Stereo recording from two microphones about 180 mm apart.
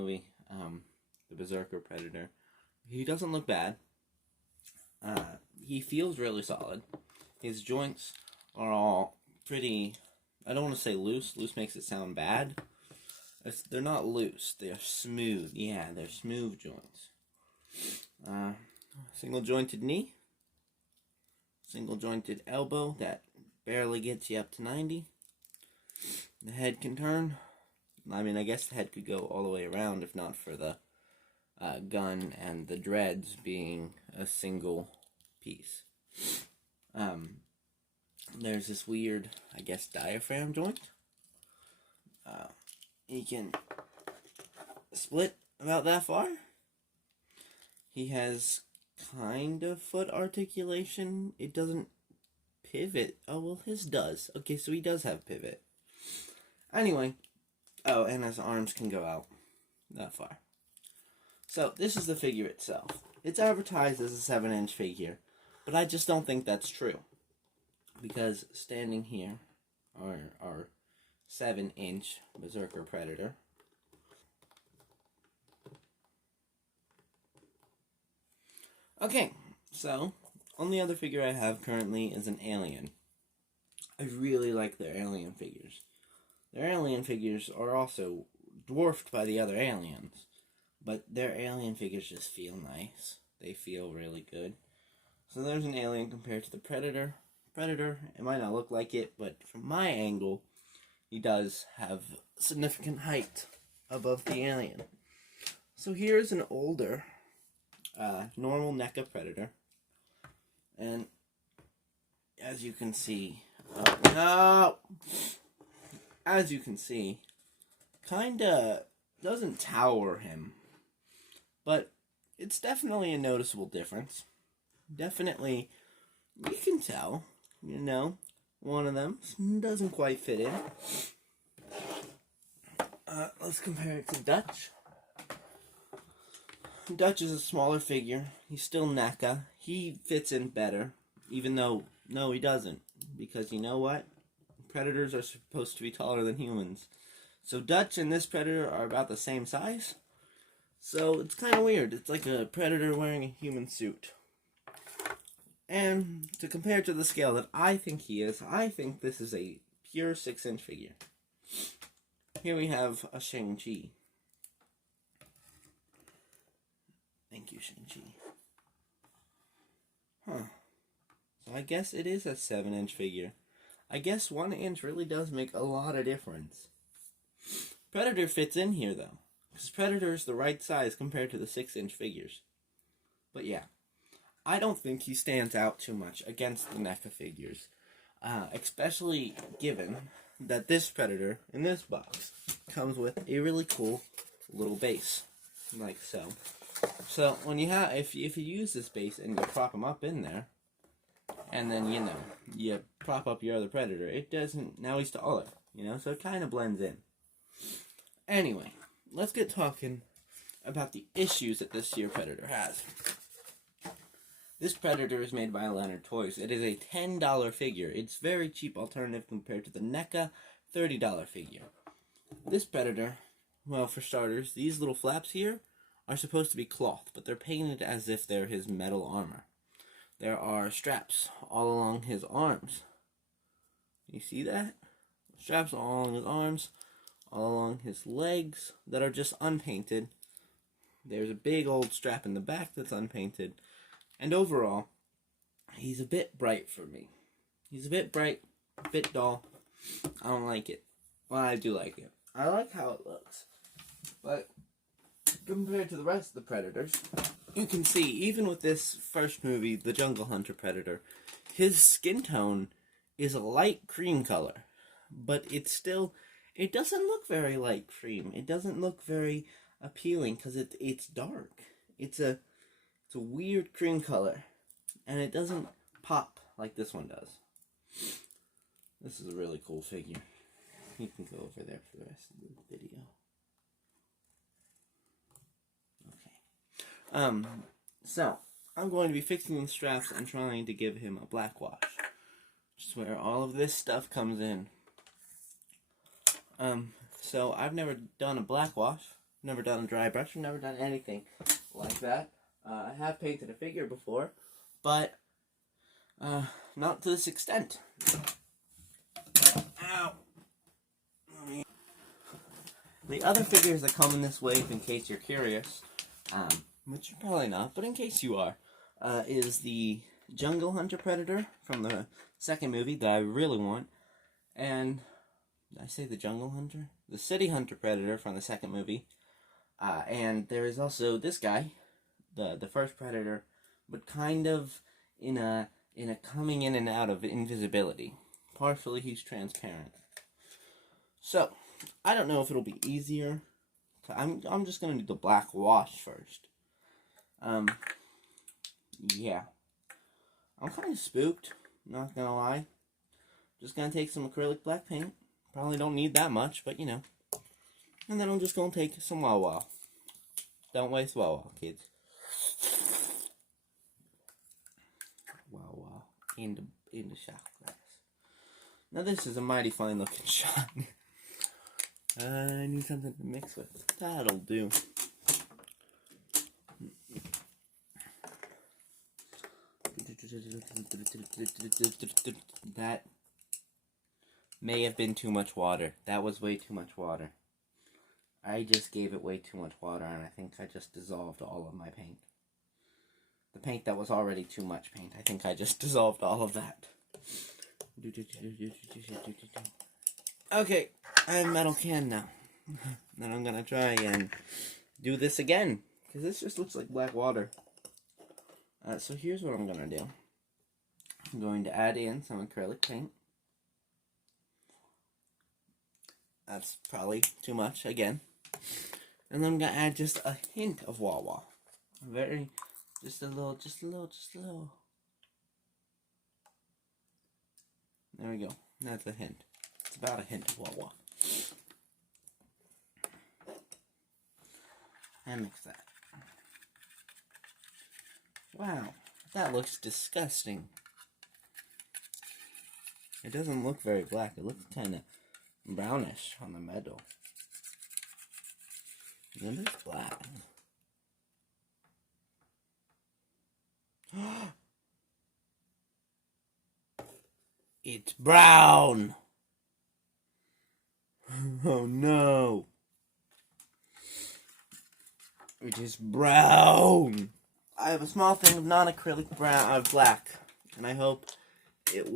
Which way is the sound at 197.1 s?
35° right (ahead or behind).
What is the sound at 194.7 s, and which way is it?
Speech, 40° right (ahead or behind).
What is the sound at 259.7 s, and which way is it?
Speech, 40° right (ahead or behind).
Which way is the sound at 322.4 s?
30° right (ahead or behind).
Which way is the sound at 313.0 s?
15° right (ahead or behind).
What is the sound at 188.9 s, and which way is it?
Speech, 40° right (ahead or behind).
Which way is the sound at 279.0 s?
35° right (ahead or behind).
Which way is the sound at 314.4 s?
15° right (ahead or behind).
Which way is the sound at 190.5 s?
40° right (ahead or behind).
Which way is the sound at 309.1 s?
25° right (ahead or behind).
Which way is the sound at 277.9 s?
35° right (ahead or behind).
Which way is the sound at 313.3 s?
25° right (ahead or behind).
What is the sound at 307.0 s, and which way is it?
Speech, 35° right (ahead or behind).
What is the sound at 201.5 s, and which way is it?
Speech, 35° right (ahead or behind).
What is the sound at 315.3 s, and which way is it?
Speech, 35° right (ahead or behind).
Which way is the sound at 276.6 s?
35° right (ahead or behind).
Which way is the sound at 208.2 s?
40° right (ahead or behind).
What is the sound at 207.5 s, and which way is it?
Sneeze, 40° right (ahead or behind).